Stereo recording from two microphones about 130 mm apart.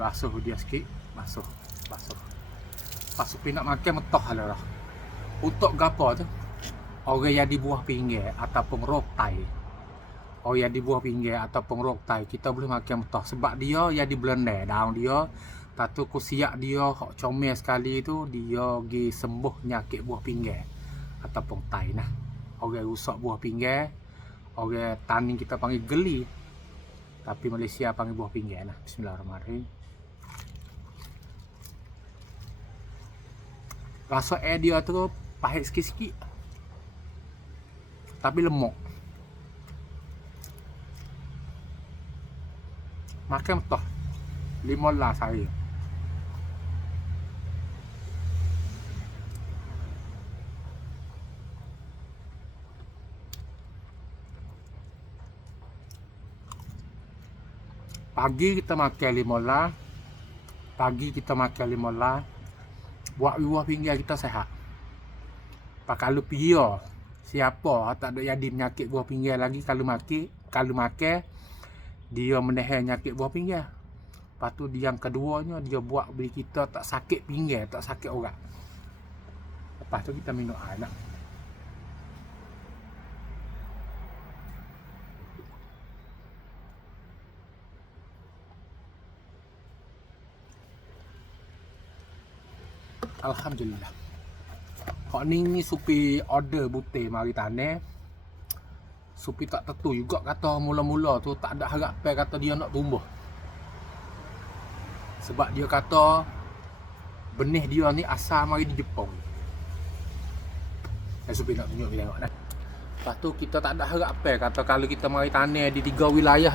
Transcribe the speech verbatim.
Basuh dia sikit, basuh, basuh. Pasal pi nak makan metah lah. Untuk gapo tu? Orang yang di buah pinggir ataupun rotai. Orang yang di buah pinggir ataupun rotai kita boleh makan metah sebab dia yang di blender daun dia. Tatu kusiak dia hok comel sekali tu dia gi sembuh penyakit buah pinggir ataupun tai nah. Orang rusak buah pinggir, orang tani kita panggil geli. Tapi Malaysia panggil buah pinggir nah. Bismillahirrahmanirrahim. Rasa air dia tu pahit sikit-sikit. Tapi lemuk. Makan betul. Lima lah saya. Pagi kita makan lima lah. Pagi kita makan lima lah. Buat buah pinggir kita sehat. Pak kalau pia siapa tak ada jadi penyakit buah pinggir lagi kalau makan, kalau makan dia menahan penyakit buah pinggir. Lepas tu yang keduanya dia buat beli kita tak sakit pinggir, tak sakit orang. Lepas tu kita minum air lah. Alhamdulillah. Hak ni ni supi order butir mari tanah. Supi tak tentu juga kata mula-mula tu tak ada harapan kata dia nak tumbuh. Sebab dia kata benih dia ni asal mari di Jepun. Dan supi nak tunjuk kita tengok dah. Lepas tu kita tak ada harapan kata kalau kita mari tanah di tiga wilayah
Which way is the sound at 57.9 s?
20° left (ahead or behind).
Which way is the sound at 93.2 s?
25° left (ahead or behind).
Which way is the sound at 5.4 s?
20° left (ahead or behind).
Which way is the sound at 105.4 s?
25° left (ahead or behind).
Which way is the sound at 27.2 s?
25° left (ahead or behind).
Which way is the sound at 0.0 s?
25° left (ahead or behind).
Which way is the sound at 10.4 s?
25° left (ahead or behind).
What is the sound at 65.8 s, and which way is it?
Speech, 20° left (ahead or behind).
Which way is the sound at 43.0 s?
20° left (ahead or behind).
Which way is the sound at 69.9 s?
20° left (ahead or behind).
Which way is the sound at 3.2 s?
20° left (ahead or behind).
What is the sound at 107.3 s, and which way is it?
Speech, 25° left (ahead or behind).